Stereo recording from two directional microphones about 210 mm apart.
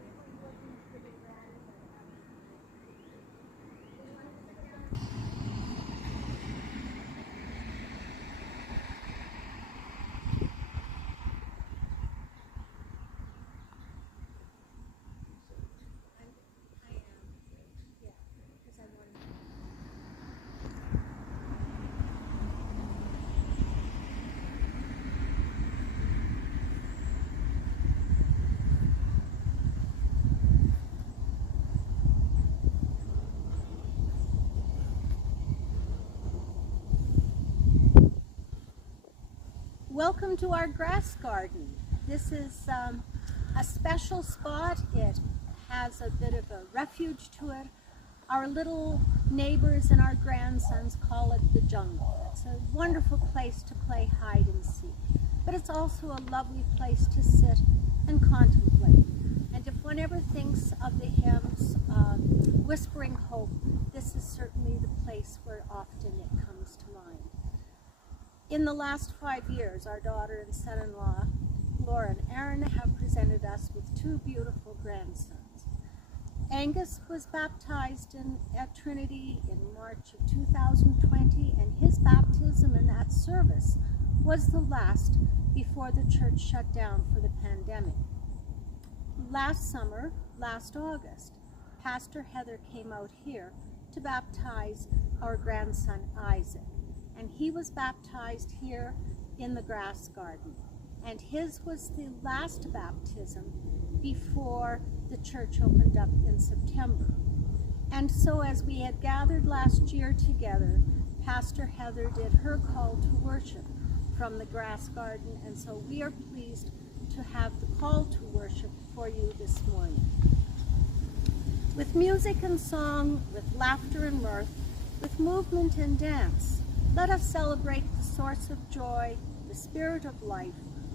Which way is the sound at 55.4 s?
Centre (ahead or behind).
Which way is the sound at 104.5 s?
Centre (ahead or behind).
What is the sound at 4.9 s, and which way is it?
Vehicle, 20° right (ahead or behind).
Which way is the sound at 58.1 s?
Centre (ahead or behind).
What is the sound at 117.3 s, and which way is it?
A woman's voice, centre (ahead or behind).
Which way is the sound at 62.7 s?
Centre (ahead or behind).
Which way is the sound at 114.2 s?
Centre (ahead or behind).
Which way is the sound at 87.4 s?
Centre (ahead or behind).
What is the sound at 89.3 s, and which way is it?
Speech, centre (ahead or behind).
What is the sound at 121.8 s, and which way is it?
A woman's voice, centre (ahead or behind).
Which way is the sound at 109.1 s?
Centre (ahead or behind).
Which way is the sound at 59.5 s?
Centre (ahead or behind).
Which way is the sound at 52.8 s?
5° left (ahead or behind).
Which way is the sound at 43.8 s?
Centre (ahead or behind).